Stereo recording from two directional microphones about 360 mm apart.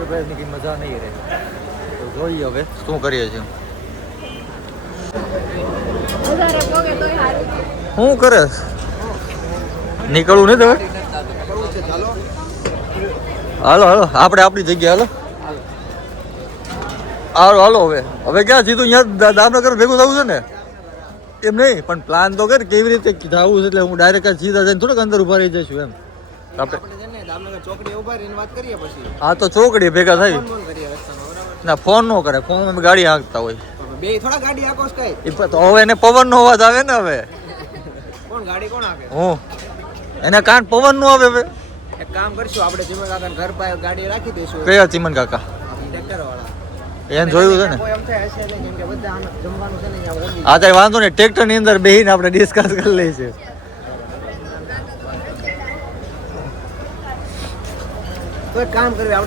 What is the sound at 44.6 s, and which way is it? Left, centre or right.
Speech, centre.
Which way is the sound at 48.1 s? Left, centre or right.
Right.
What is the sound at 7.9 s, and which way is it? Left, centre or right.
Speech, centre.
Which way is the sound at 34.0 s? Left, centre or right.
Centre.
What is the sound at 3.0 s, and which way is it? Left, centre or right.
A man's voice, centre.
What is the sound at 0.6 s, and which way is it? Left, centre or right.
Speech, centre.